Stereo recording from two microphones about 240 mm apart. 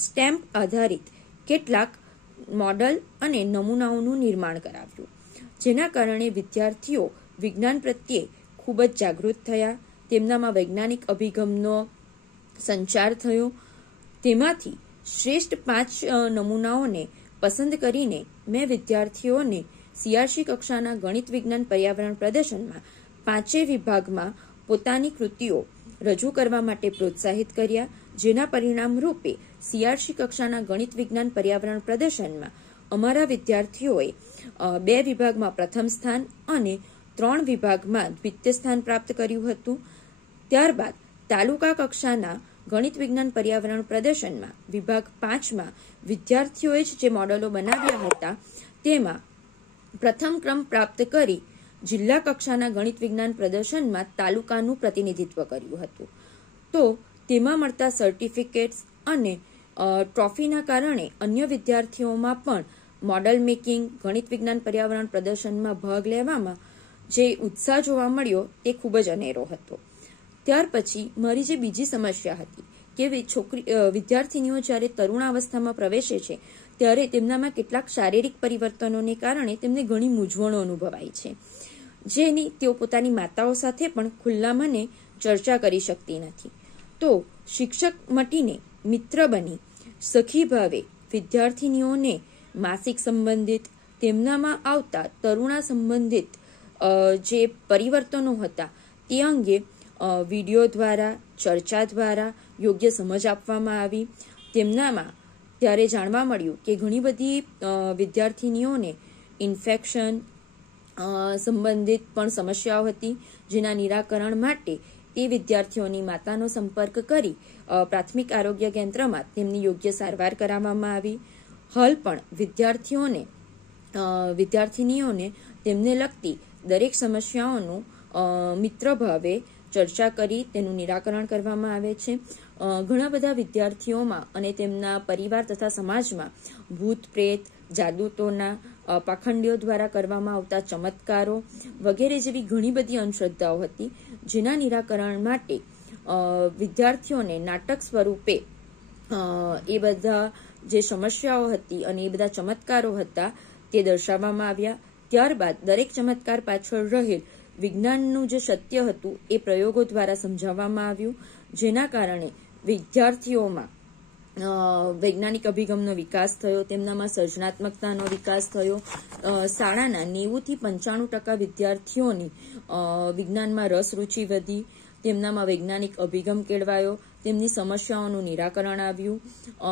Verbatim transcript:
Stamp આધારિત કેટલાક model અને નમૂનાઓનું નિર્માણ કરાવ્યું, જેના કારણે વિદ્યાર્થીઓ વિજ્ઞાન પ્રત્યે ખૂબ જ જાગૃત થયા, તેમનામાં વૈજ્ઞાનિક અભિગમનો સંચાર થયો. તેમાંથી શ્રેષ્ઠ પાંચ નમૂનાઓને પસંદ કરીને મેં વિદ્યાર્થીઓને સીઆરસી કક્ષાના ગણિત વિજ્ઞાન પર્યાવરણ પ્રદર્શનમાં પાંચેય વિભાગમાં પોતાની કૃતિઓ રજૂ કરવા માટે પ્રોત્સાહિત કર્યા, જેના પરિણામ રૂપે સીઆરસી કક્ષાના ગણિત વિજ્ઞાન પર્યાવરણ પ્રદર્શનમાં અમારા વિદ્યાર્થીઓએ બે વિભાગમાં પ્રથમ સ્થાન અને ત્રણ વિભાગમાં દ્વિતીય સ્થાન પ્રાપ્ત કર્યું હતું. ત્યારબાદ તાલુકા કક્ષાના ગણિત વિજ્ઞાન પર્યાવરણ પ્રદર્શનમાં વિભાગ પાંચમાં વિદ્યાર્થીઓએ જ જે મોડેલો બનાવ્યા હતા તેમાં પ્રથમ ક્રમ પ્રાપ્ત કરી જિલ્લા કક્ષાના ગણિત વિજ્ઞાન પ્રદર્શનમાં તાલુકાનું પ્રતિનિધિત્વ કર્યું હતું. તો તેમાં મળતા સર્ટિફિકેટ્સ અને ટ્રોફીના કારણે અન્ય વિદ્યાર્થીઓમાં પણ મોડલ મેકિંગ, ગણિત વિજ્ઞાન પર્યાવરણ પ્રદર્શનમાં ભાગ લેવામાં જે ઉત્સાહ જોવા મળ્યો તે ખૂબ જ અનેરો હતો. ત્યાર પછી મારી જે બીજી સમસ્યા હતી કે છોકરી વિદ્યાર્થીનીઓ જ્યારે તરુણાવસ્થામાં પ્રવેશે છે ત્યારે તેમનામાં કેટલાક શારીરિક પરિવર્તનોને કારણે તેમને ઘણી મૂંઝવણો અનુભવાય છે, જેની તેઓ પોતાની માતાઓ સાથે પણ ખુલ્લા મને ચર્ચા કરી શકતી નથી. તો શિક્ષક મટીને મિત્ર બની સખી ભાવે વિદ્યાર્થીનીઓને માસિક સંબંધિત, તેમનામાં આવતા તરુણા સંબંધિત જે પરિવર્તનો હતા તે અંગે વિડીયો દ્વારા, ચર્ચા દ્વારા યોગ્ય સમજ આપવામાં આવી. તેમનામાં ત્યારે જાણવા મળ્યું કે ઘણી બધી વિદ્યાર્થીનીઓને ઇન્ફેક્શન સંબંધિત પણ સમસ્યાઓ હતી, જેના નિરાકરણ માટે તે વિદ્યાર્થીઓની માતાનો સંપર્ક કરી પ્રાથમિક આરોગ્ય કેન્દ્રમાં તેમની યોગ્ય સારવાર કરાવવામાં આવી. હાલ પણ વિદ્યાર્થીઓને વિદ્યાર્થીનીઓને તેમને લગતી દરેક સમસ્યાઓનું મિત્ર ભાવે ચર્ચા કરી તેનું નિરાકરણ કરવામાં આવે છે. ઘણા બધા વિદ્યાર્થીઓમાં અને તેમના પરિવાર તથા સમાજમાં ભૂત પ્રેત, જાદુ ટોના, પાખંડીઓ દ્વારા કરવામાં આવતા ચમત્કારો વગેરે જેવી ઘણી બધી અંધશ્રદ્ધાઓ હતી, જેના નિરાકરણ માટે વિદ્યાર્થીઓને નાટક સ્વરૂપે એ બધા જે સમસ્યાઓ હતી અને એ બધા ચમત્કારો હતા તે દર્શાવવામાં આવ્યા. ત્યારબાદ દરેક ચમત્કાર પાછળ રહેલ વિજ્ઞાનનું જે સત્ય હતું એ પ્રયોગો દ્વારા સમજાવવામાં આવ્યું, જેના કારણે વિદ્યાર્થીઓમાં વૈજ્ઞાનિક અભિગમનો વિકાસ થયો, તેમનામાં સર્જનાત્મકતાનો વિકાસ થયો. શાળાના નેવું થી પંચાણું ટકા વિદ્યાર્થીઓની વિજ્ઞાનમાં રસ રૂચિ વધી, તેમનામાં વૈજ્ઞાનિક અભિગમ કેળવાયો, તેમની સમસ્યાઓનું નિરાકરણ આવ્યું.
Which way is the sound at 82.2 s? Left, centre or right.
Right.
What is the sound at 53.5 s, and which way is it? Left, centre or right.
A woman's voice, centre.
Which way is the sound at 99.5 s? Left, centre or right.
Centre.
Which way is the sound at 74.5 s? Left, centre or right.
Centre.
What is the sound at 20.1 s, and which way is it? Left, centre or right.
Speech, right.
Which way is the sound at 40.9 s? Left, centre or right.
Right.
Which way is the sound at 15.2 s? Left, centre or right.
Right.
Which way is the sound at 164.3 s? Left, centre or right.
Centre.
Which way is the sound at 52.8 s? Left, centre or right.
Right.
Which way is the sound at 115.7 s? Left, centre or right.
Centre.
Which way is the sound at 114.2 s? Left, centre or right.
Centre.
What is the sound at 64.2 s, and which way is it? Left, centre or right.
A woman's voice, centre.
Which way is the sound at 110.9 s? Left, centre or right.
Centre.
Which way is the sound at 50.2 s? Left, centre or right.
Centre.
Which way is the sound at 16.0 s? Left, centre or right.
Centre.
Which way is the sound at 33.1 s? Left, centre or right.
Right.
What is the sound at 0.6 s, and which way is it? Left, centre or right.
A woman's voice, right.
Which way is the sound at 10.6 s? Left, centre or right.
Right.